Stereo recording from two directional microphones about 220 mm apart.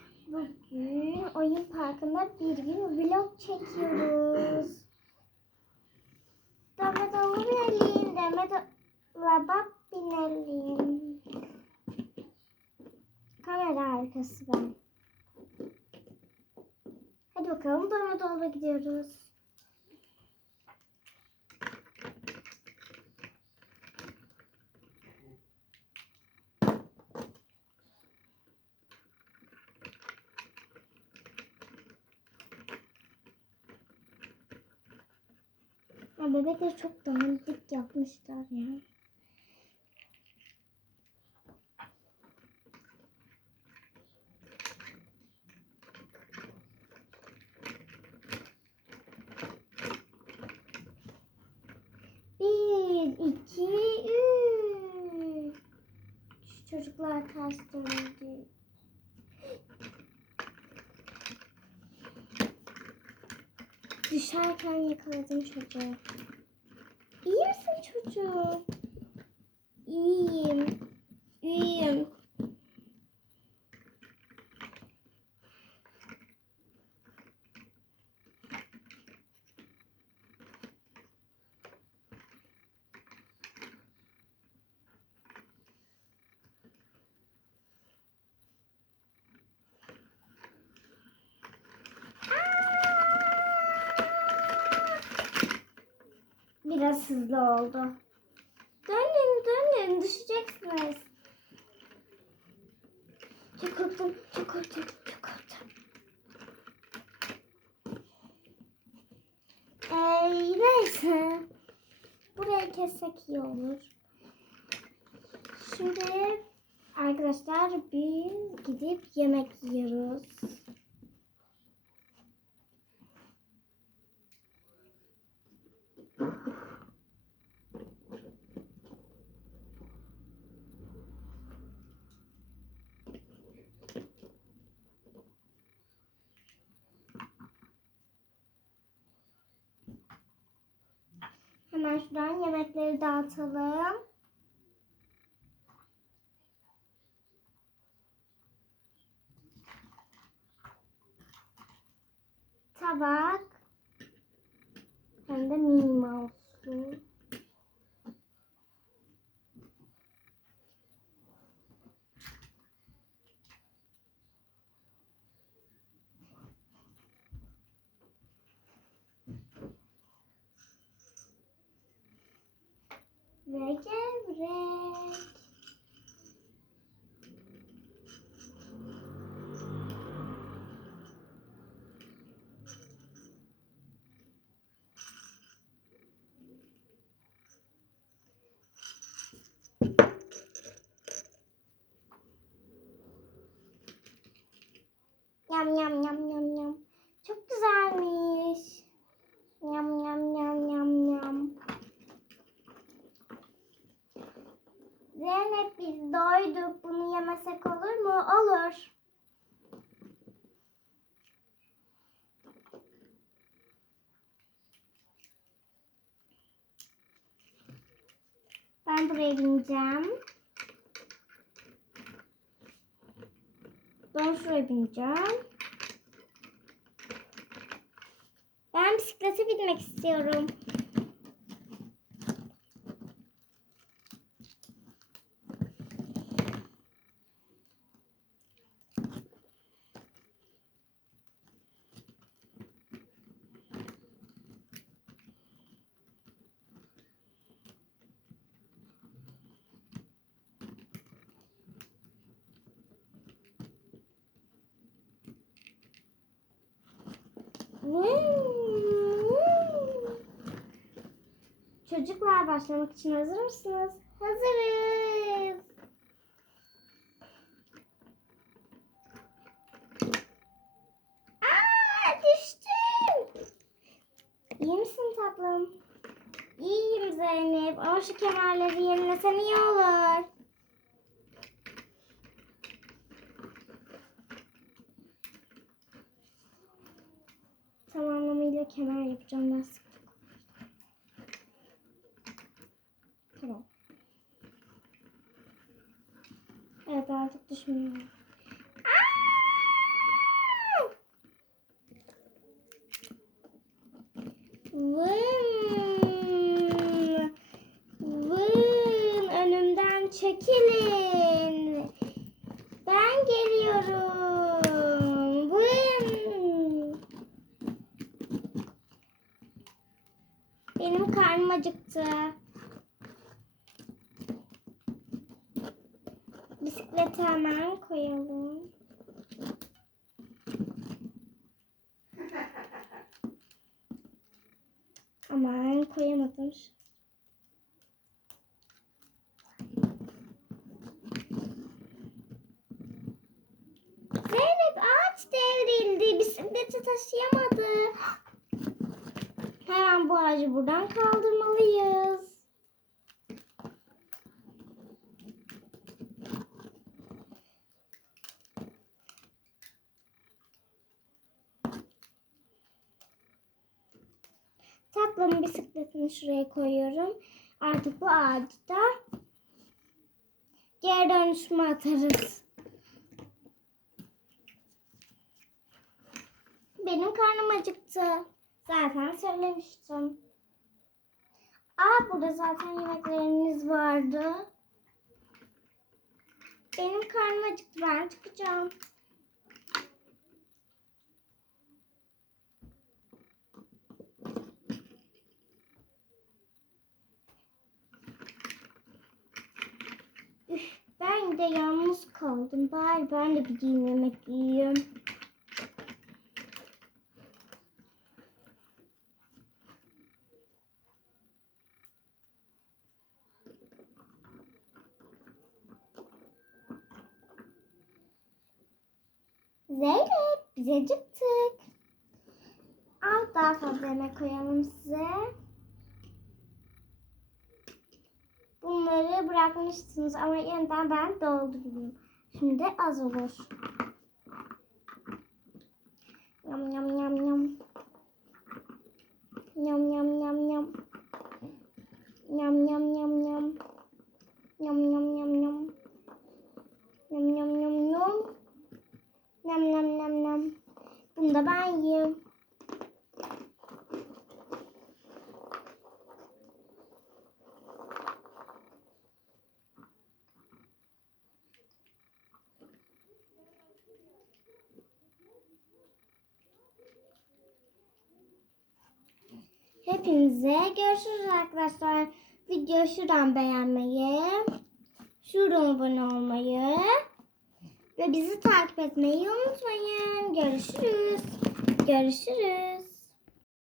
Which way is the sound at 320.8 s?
25° right (ahead or behind).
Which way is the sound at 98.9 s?
15° right (ahead or behind).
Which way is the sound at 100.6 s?
Centre (ahead or behind).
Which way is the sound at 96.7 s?
20° right (ahead or behind).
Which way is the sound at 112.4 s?
15° right (ahead or behind).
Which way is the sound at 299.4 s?
25° right (ahead or behind).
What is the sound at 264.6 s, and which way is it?
Baby cry, 25° right (ahead or behind).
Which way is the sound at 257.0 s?
15° right (ahead or behind).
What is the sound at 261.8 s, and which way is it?
A woman's voice, 15° right (ahead or behind).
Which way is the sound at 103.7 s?
15° right (ahead or behind).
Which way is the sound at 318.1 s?
5° left (ahead or behind).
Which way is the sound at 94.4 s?
5° right (ahead or behind).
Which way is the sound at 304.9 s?
30° right (ahead or behind).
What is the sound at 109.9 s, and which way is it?
Child singing, 15° right (ahead or behind).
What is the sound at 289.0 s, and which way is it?
Child singing, 25° right (ahead or behind).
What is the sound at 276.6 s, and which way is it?
Child singing, 20° right (ahead or behind).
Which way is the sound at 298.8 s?
25° right (ahead or behind).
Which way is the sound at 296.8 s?
25° right (ahead or behind).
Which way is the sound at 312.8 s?
25° right (ahead or behind).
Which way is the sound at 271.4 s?
25° right (ahead or behind).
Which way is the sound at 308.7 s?
25° right (ahead or behind).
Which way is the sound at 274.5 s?
20° right (ahead or behind).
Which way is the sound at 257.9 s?
25° right (ahead or behind).